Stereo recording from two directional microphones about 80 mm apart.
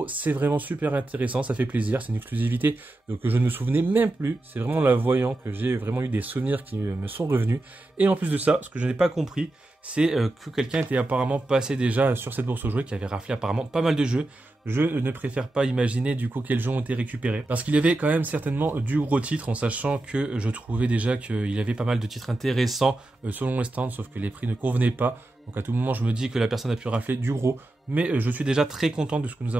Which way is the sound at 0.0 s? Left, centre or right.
Right.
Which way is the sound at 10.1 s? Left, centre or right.
Centre.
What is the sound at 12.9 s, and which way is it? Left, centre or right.
A man's voice, centre.